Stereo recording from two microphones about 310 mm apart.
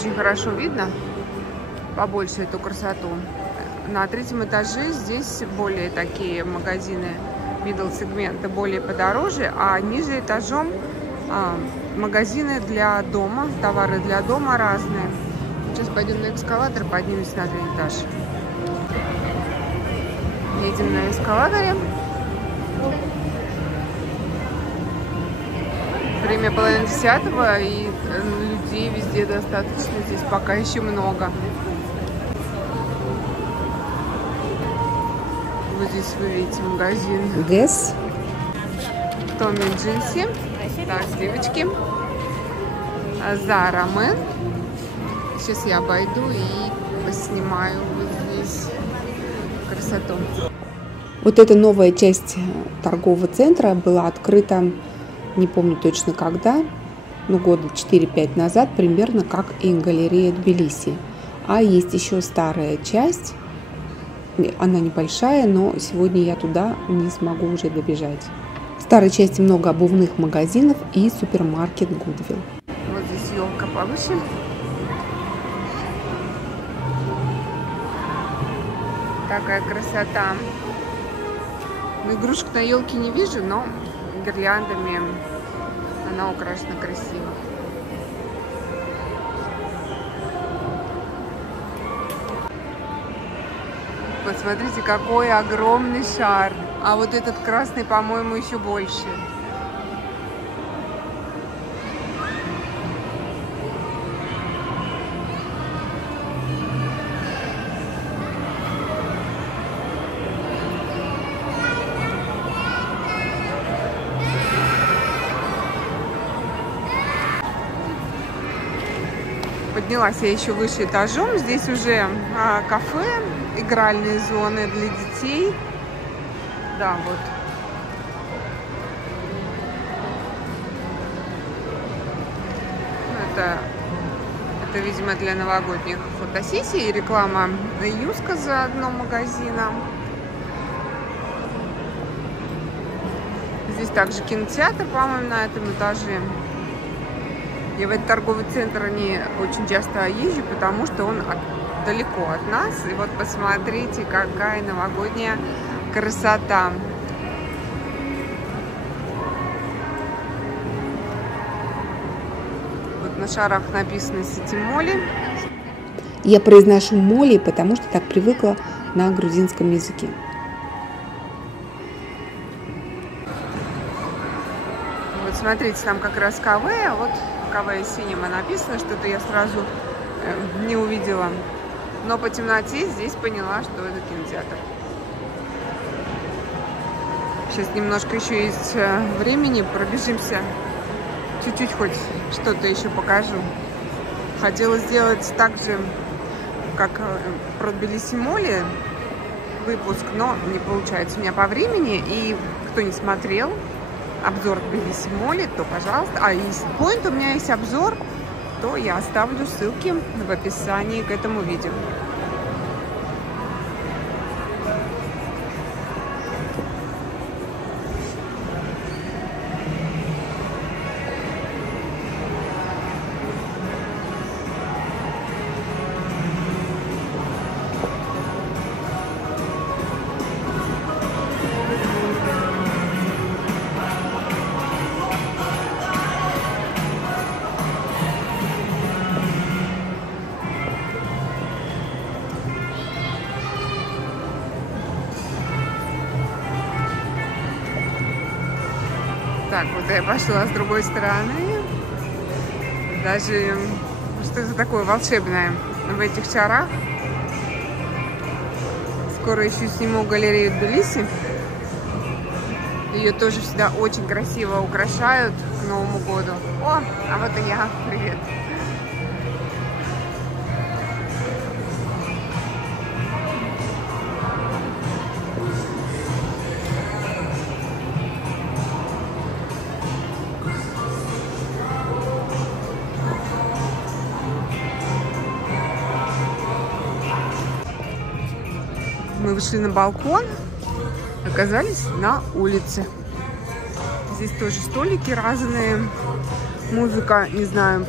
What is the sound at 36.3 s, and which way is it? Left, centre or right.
Speech, centre.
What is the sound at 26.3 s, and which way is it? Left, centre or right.
Speech, centre.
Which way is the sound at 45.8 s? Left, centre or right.
Centre.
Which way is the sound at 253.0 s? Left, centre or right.
Centre.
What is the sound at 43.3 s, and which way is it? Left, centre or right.
Speech, centre.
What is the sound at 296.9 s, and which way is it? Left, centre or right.
Speech, centre.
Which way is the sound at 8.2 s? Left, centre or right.
Centre.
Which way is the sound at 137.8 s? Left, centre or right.
Centre.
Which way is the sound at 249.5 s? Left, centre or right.
Centre.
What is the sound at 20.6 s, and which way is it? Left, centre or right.
Speech, centre.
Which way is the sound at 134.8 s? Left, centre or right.
Centre.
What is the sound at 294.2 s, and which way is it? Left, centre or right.
Speech, centre.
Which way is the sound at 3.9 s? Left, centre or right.
Centre.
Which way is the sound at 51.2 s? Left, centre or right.
Centre.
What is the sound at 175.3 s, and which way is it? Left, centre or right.
Speech, centre.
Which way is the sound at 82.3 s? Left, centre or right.
Centre.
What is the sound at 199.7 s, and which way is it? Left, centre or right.
Speech, centre.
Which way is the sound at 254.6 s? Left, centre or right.
Centre.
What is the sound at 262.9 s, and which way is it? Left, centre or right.
Speech, centre.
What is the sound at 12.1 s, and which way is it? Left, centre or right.
Speech, centre.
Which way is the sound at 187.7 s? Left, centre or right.
Centre.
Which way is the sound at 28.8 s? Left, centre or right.
Centre.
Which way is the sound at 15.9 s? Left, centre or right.
Centre.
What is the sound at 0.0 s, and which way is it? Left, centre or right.
Speech, centre.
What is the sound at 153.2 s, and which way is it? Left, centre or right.
Speech, centre.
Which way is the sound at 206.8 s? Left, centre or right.
Centre.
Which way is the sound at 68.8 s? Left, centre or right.
Centre.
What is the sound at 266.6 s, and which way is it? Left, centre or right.
Speech, centre.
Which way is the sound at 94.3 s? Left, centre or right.
Centre.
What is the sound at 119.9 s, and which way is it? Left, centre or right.
A woman's voice, centre.